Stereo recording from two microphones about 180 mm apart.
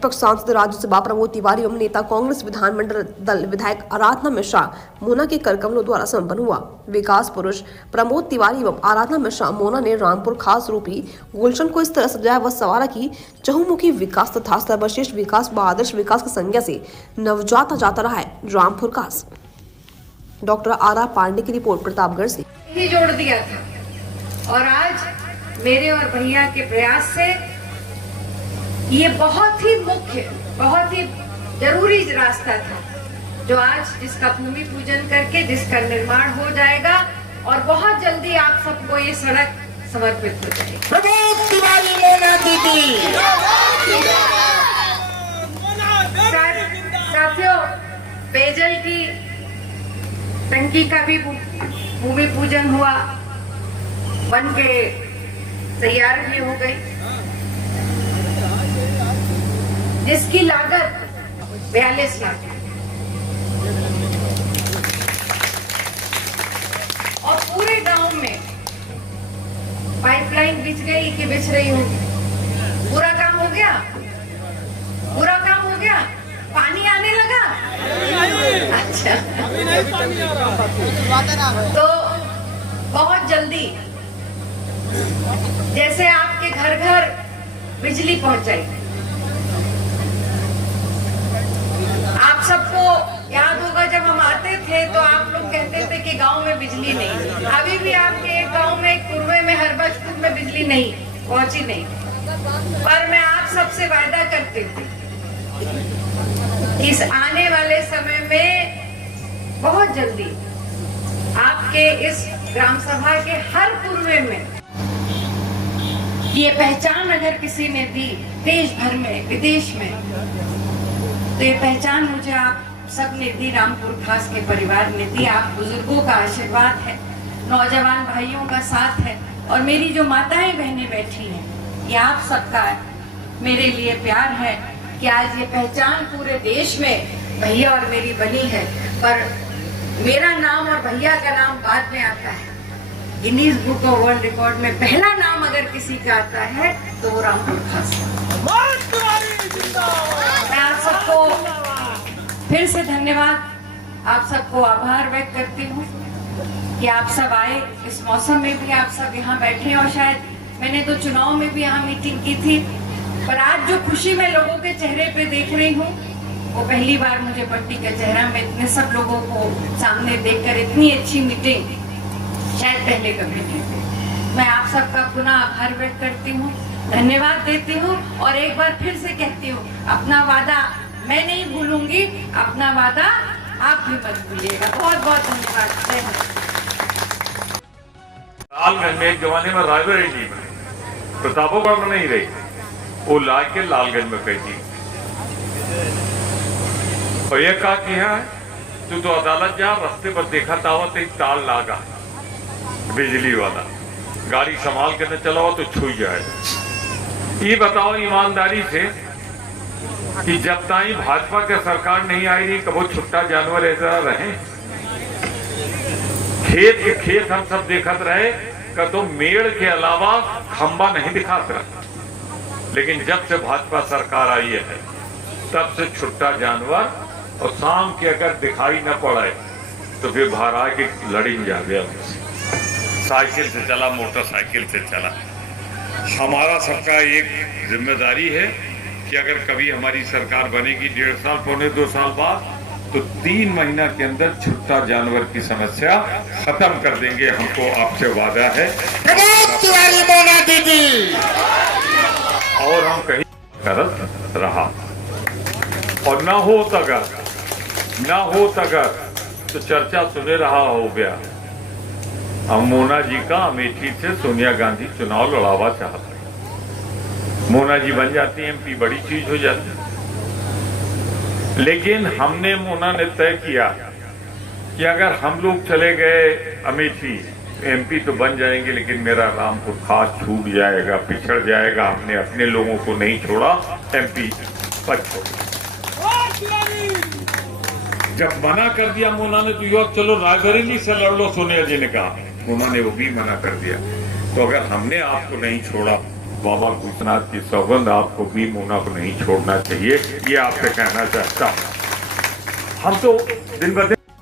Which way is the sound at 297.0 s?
5° left (ahead or behind).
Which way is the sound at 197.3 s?
5° right (ahead or behind).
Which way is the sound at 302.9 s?
5° right (ahead or behind).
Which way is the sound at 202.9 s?
Centre (ahead or behind).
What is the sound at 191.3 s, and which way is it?
Speech, 5° right (ahead or behind).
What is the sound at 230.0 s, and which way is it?
Speech, 5° right (ahead or behind).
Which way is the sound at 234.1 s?
35° left (ahead or behind).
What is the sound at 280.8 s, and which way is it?
A man's voice, 5° right (ahead or behind).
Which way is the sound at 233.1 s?
25° left (ahead or behind).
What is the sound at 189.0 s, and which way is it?
Speech, 10° right (ahead or behind).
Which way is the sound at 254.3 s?
5° right (ahead or behind).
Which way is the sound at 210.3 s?
5° right (ahead or behind).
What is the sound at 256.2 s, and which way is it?
Speech, 10° right (ahead or behind).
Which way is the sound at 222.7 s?
Centre (ahead or behind).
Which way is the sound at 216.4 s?
5° right (ahead or behind).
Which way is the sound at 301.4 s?
Centre (ahead or behind).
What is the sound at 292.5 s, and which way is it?
Speech, 60° left (ahead or behind).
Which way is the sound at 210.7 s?
10° right (ahead or behind).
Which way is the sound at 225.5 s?
5° right (ahead or behind).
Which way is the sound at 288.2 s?
55° left (ahead or behind).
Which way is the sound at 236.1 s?
55° left (ahead or behind).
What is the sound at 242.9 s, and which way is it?
Speech, 80° left.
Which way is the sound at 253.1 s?
10° right (ahead or behind).